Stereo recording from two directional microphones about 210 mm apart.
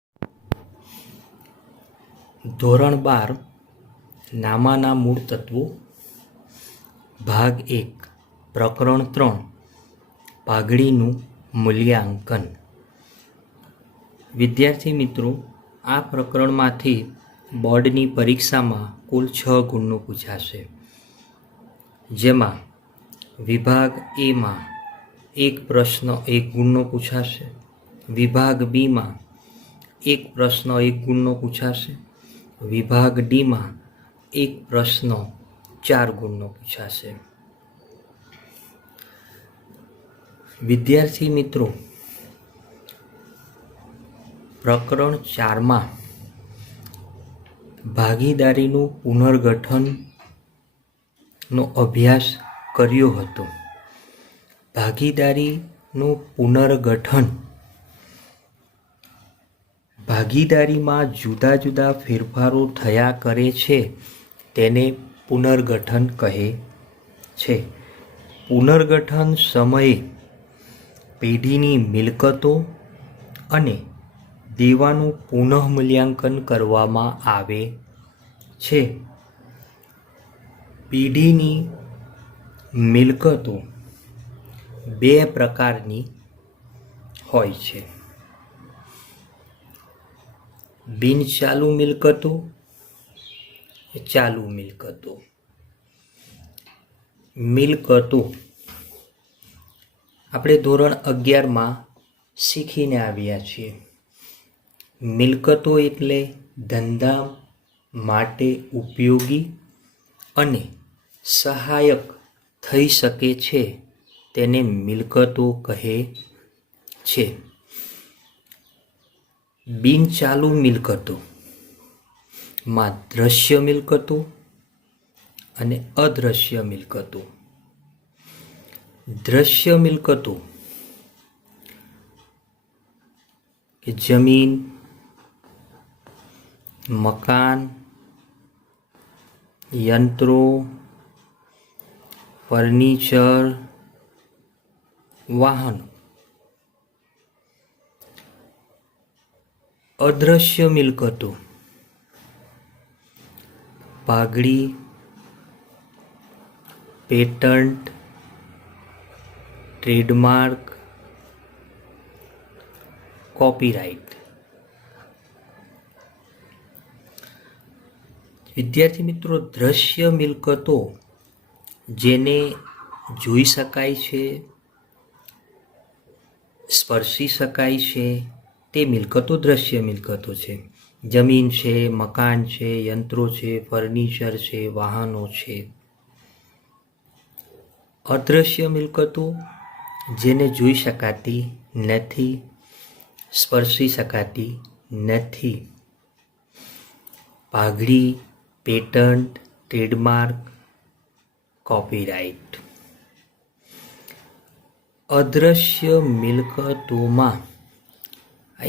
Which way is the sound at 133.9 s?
45° left (ahead or behind).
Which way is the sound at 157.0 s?
50° left (ahead or behind).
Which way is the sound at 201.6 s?
45° left (ahead or behind).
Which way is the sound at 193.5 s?
50° left (ahead or behind).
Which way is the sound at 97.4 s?
45° left (ahead or behind).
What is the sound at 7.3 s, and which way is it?
Speech, 50° left (ahead or behind).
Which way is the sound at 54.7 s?
50° left (ahead or behind).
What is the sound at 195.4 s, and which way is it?
Speech, 50° left (ahead or behind).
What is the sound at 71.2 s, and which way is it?
A man's voice, 50° left (ahead or behind).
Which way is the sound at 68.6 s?
50° left (ahead or behind).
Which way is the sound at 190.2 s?
45° left (ahead or behind).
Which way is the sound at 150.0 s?
45° left (ahead or behind).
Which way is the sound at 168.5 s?
50° left (ahead or behind).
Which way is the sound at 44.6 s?
50° left (ahead or behind).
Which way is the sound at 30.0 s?
50° left (ahead or behind).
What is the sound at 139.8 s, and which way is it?
Speech, 45° left (ahead or behind).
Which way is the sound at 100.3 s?
45° left (ahead or behind).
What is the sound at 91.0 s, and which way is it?
A man's voice, 45° left (ahead or behind).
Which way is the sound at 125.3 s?
45° left (ahead or behind).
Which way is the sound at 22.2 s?
50° left (ahead or behind).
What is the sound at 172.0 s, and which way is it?
Speech, 50° left (ahead or behind).